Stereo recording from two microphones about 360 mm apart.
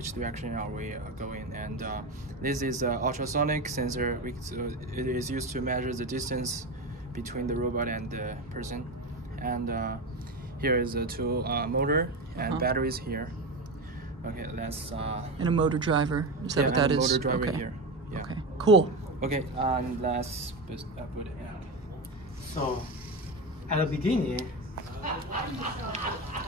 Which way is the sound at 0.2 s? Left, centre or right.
Centre.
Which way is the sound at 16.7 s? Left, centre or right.
Right.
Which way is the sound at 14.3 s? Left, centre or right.
Right.